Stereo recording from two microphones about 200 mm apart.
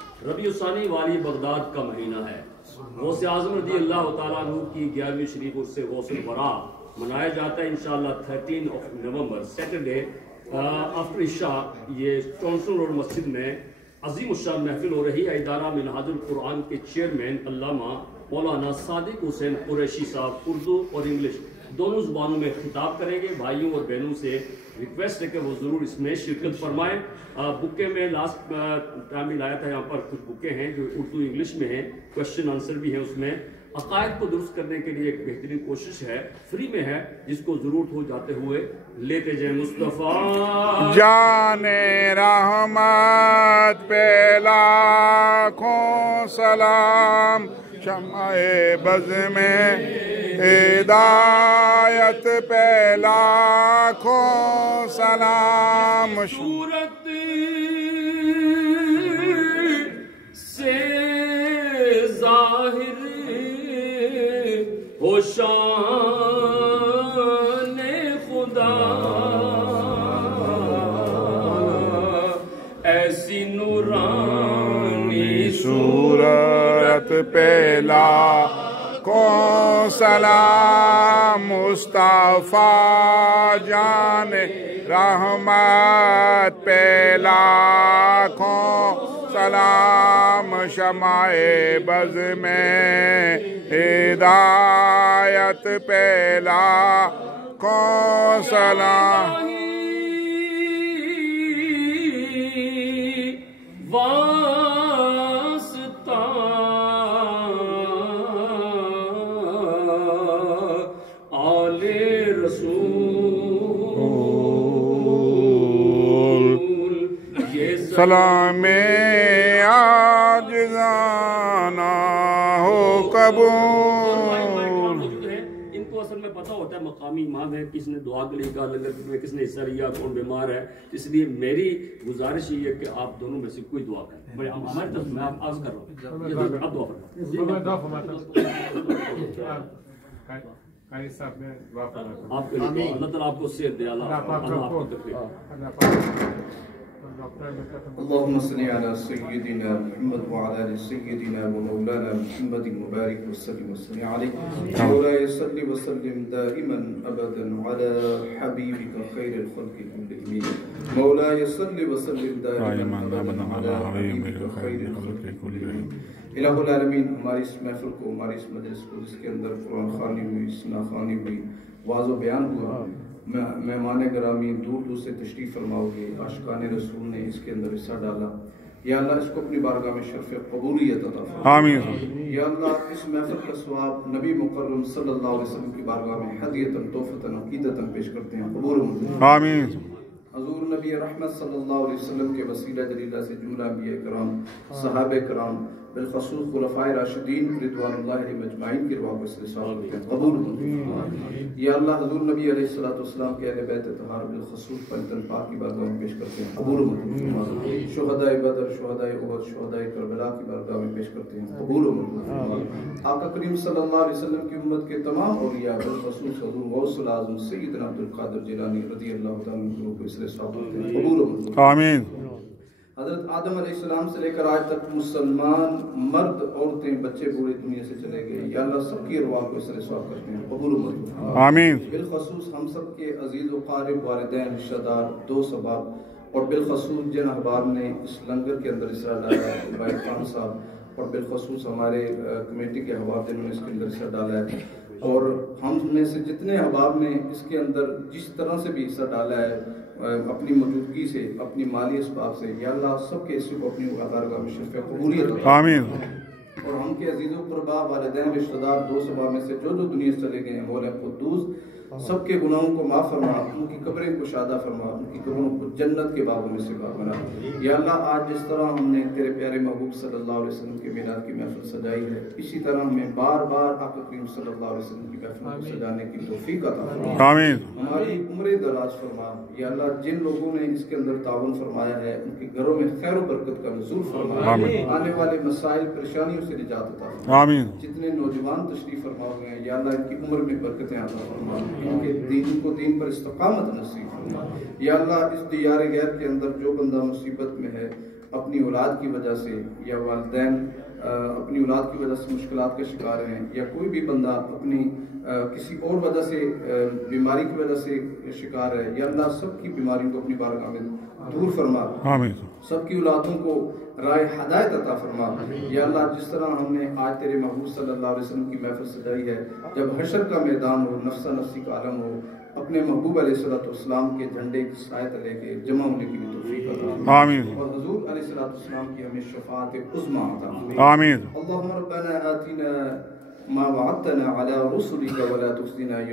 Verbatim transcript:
रबीउल सानी वाली बगदाद का महीना है। गौसे आज़म रज़ी अल्लाह तआला अन्हु की ग्यारहवीं शरीफ उससे गौसुल वरा मनाया जाता है इंशाअल्लाह thirteen of November Saturday after इशा। ये टॉन्सन रोड मस्जिद में अजीम उशान महफिल हो रही है। इदारा मिनहाजुल कुरान के चेयरमैन अल्लामा मौलाना सादिक हुसैन कुरैशी साहब उर्दू और इंग्लिश दोनों ज़ुबानों में खिताब करेंगे। भाइयों और बहनों से रिक्वेस्ट है कि वो ज़रूर इसमें शिरकत फरमाएँ। बुके में लास्ट टाइम भी लाया था, यहाँ पर कुछ बुके हैं जो उर्दू इंग्लिश में हैं, क्वेश्चन आंसर भी है उसमें। अकायद को दुरुस्त करने के लिए एक बेहतरीन कोशिश है, फ्री में है, जिसको ज़रूरत हो जाते हुए लेते जाए। मुस्तफ़ा जाने रहमत पे लाखों सलाम, शम्अए बज़ में हिदायत पे लाखों सलाम। सूरत से जाहिर हो शाने खुदा, ऐसी नूरानी सूरत पे लाखों सलाम। मुस्तफा जाने रहमत पे लाखों सलाम, शमाए बज़ में हिदायत पे लाखों सलाम। वास्ता आले रसूल, ये सलामे आजिज़ाना हो कबूल। इनको असल में पता होता है मकामी इमाम है, किसने दुआ के लिए कहा, लंगर में किसने हिस्सा लिया, कौन बीमार है। इसलिए मेरी गुजारिश ये है कि आप दोनों में से कोई दुआ करें। हमारी तरफ मैं आप आज कर रहा हूँ, आप दुआ करें। आपके लिए अल्लाह ताला आपको सेहत दे, अल्लाह आपको तकलीफ। अल्लाहुम्मा सल्ली अला सय्यिदिना मुहम्मद व अला आलि सय्यिदिना व मौलाना मुहम्मद मुबारक व सल्लिम व सल्लिम अलैहि व ला सल्ली व सल्लिम दाइमन अबदन अला हबीबिका खैरिल खल्क़ि कुल्लिहिम। मौलाया सल्ली व सल्लिम दाइमन अबदन अला हबीबिका खैरिल खल्क़ि कुल्लिहिम। इलाहुल आलमीन, हमारी इस महफिल को, हमारी इस मजलिस उसके अंदर कुरान खानी हुई, सना खानी हुई, वाज़ो बयान हुआ। मेहमान गिरामी दूर दूर से तशरीफ़ फरमाओगे, आशिकाने रसूल ने इसके अंदर हिस्सा डाला। या अल्लाह इसको अपनी बारगाह में शर्फ़ क़बूलियत अता फरमा। आमीन। या अल्लाह इस महफ़िल का सवाब नबी मुकर्रम सल्लल्लाहु अलैहि वसल्लम की बारगाह में हदियतन तोहफ़तन अक़ीदतन पेश करते हैं, कबूल मंजूर। आमीन। हज़ूर नबी रहमत सल्लल्लाहु अलैहि वसल्लम के वसीला जलीला से जुमला अंबिया किराम, सहाबे किराम, बिलख़ुसूस खुलफ़ाए राशिदीन रिज़वानुल्लाहि अलैहिम अजमाइन की रुआ को इस्तिग़फ़ार करते हैं, कबूल मंजूर। या अल्लाह हज़ूर नबी अलैहिस्सलातु वस्सलाम के अहले बैत तहार बिलख़ुसूस पंजतन पाक की बारगाह में पेश करते हैं, कबूल मंजूर। शुहदाए बदर, शुहदाए उहद, शुहदाए करबला की बारगाह में पेश करते हैं, कबूल मंजूर। आका करीम सल्लल्लाहु अलैहि वसल्लम की उम्मत के तमाम औलिया बिलख़ुसूस हज़ूर गौसुल आज़म सय्यदना अब्दुल क़ादिर जिलानी रज़ियल्लाहु तआला अन्हु को इस्तिग़फ़ार करते हैं, कबूल मंजूर। आमीन। हज़रत आदम अलैहिस्सलाम से लेकर आज तक मुसलमान मर्द, औरतें, बच्चे, बूढ़े दुनिया से चले गए। या अल्लाह सबकी अरवाह को इससे स्वाब करते हैं, कबूल मंजूर। आमीन। बिलख़ुसूस हम सब के अजीज़ व क़ारिब वालिदैन, रिश्तेदार, दोस्त अहबाब और बिलख़ुसूस जिन अहबाब ने इस लंगर के अंदर हिस्सा डाला है, भाई खान साहब और बिलख़ुसूस हमारे कमेटी के अहबाब जिन्होंने इसके अंदर हिस्सा डाला है, और हम में से जितने अहबाब ने इसके अंदर जिस तरह से भी हिस्सा डाला है अपनी मौजूदगी से, अपनी माली इसबाब से, या अल्लाह सबके हिस्से को अपनी बारगाह में शर्फ़ क़बूलियत। आमीन। और हम के अजीज़ व क़ुरबा, वालिदैन, रिश्तेदार, दोस्त अहबाब में से जो जो दुनिया से चले गए हैं, मौला क़ुद्दूस सबके गुनाहों को माफ़ फरमा, उनकी कब्रें को शादा फरमा, उनकी कब्रों को जन्नत के बागों में से बाग बना। या अल्लाह आज जिस तरह हमने तेरे प्यारे महबूब सल्लल्लाहु अलैहि वसल्लम के मीलाद की महफिल सजाई है, इसी तरह हमें बार बार आका करीम सल्लल्लाहु अलैहि वसल्लम की महफिल को सजाने की तौफीक अता फरमा। आमीन। हमारी उम्रें दराज फरमा। या अल्लाह जिन लोगों ने इसके अंदर ताउन फरमाया है, उनके घरों में खैर व बरकत का नुज़ूल फरमा, आने वाले मसाइल परेशानियों से निजात अता फरमा। आमीन। जितने नौजवान तशरीफ़ फरमा हुए हैं, या अल्लाह इनकी उम्र में बरकतें अता फरमा, इनके दीन को दीन पर इस्तकामत नसीब फरमा। या अल्लाह इस दियार गैर के अंदर जो बंदा मुसीबत में है, अपनी औलाद की वजह से या वालिदैन अपनी औलाद की वजह से मुश्किलात का शिकार हैं, या कोई भी बंदा अपनी आ, किसी और वजह से बीमारी की वजह से शिकार है, या अल्लाह सबकी बीमारियों को अपनी बारगाह में दूर फरमा। आमीन। सबकी औलादों को राय हदायत अता फरमा। या अल्लाह जिस तरह हमने आज तेरे महबूब सल्लल्लाहु अलैहि वसल्लम की महफिल सजाई है, जब हशर का मैदान हो, नफ्सा नफ्सी का आलम हो, अपने महबूब अलैहिस्सलातु वस्सलाम के झंडे की सायत लेके जमा होने की भी तौफीक अता। आमीन। और हुजूर अलैहिस्सलातु वस्सलाम की हमें शफाअत उज़्मा अता। आमीन। अल्लाहुम्मा रब्बना आतिना मा वअदतना अला रुसुलिका वला तुख़ज़िना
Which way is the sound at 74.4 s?
15° left (ahead or behind).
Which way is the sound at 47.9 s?
15° left (ahead or behind).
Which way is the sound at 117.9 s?
10° left (ahead or behind).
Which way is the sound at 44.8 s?
10° left (ahead or behind).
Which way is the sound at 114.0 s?
15° left (ahead or behind).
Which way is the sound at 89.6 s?
5° left (ahead or behind).